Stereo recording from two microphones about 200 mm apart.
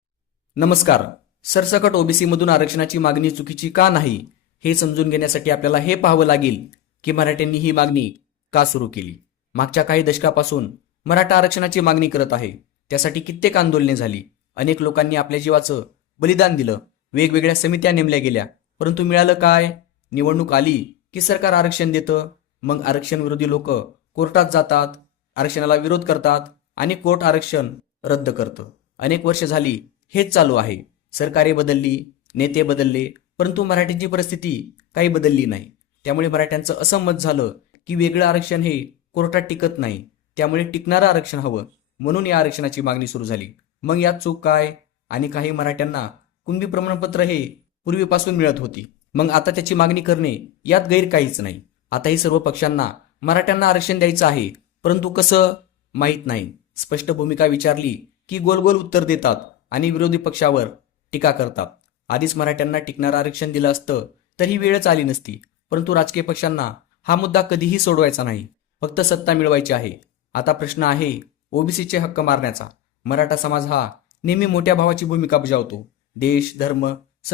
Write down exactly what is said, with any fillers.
नमस्कार. सरसकट ओबीसी मधून आरक्षणाची मागणी चुकीची का नाही हे समजून घेण्यासाठी आपल्याला हे पाहावं लागेल की मराठ्यांनी ही मागणी का सुरू केली. मागच्या काही दशकापासून मराठा आरक्षणाची मागणी करत आहे. त्यासाठी कित्येक आंदोलने झाली. अनेक लोकांनी आपल्या जीवाचं बलिदान दिलं. वेगवेगळ्या समित्या नेमल्या गेल्या. परंतु मिळालं काय? निवडणूक आली की सरकार आरक्षण देतं. मग आरक्षण विरोधी लोक कोर्टात जातात, आरक्षणाला विरोध करतात आणि कोर्ट आरक्षण रद्द करतं. अनेक वर्ष झाली हेच चालू आहे. सरकारे बदलली, नेते बदलले, परंतु मराठ्यांची परिस्थिती काही बदलली नाही. त्यामुळे मराठ्यांचं असं मत झालं की वेगळं आरक्षण हे कोर्टात टिकत नाही, त्यामुळे टिकणारं आरक्षण हवं. म्हणून या आरक्षणाची मागणी सुरू झाली. मग यात चूक काय? आणि काही मराठ्यांना कुणबी प्रमाणपत्र हे पूर्वीपासून मिळत होती. मग आता त्याची मागणी करणे यात गैर काहीच नाही. आताही सर्व पक्षांना मराठ्यांना आरक्षण द्यायचं आहे, परंतु कसं माहीत नाही. स्पष्ट भूमिका विचारली की गोल गोल उत्तर देतात आणि विरोधी पक्षावर टीका करतात. आधीच मराठ्यांना टिकणारं आरक्षण दिलं असतं तर ही वेळच आली नसती. परंतु राजकीय पक्षांना हा मुद्दा कधीही सोडवायचा नाही, फक्त सत्ता मिळवायची आहे. आता प्रश्न आहे ओबीसीचे हक्क मारण्याचा. मराठा समाज हा नेहमी मोठ्या भावाची भूमिका बजावतो. देश, धर्म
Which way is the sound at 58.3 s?
50° left (ahead or behind).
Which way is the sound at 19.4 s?
50° left (ahead or behind).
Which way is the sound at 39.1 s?
55° left (ahead or behind).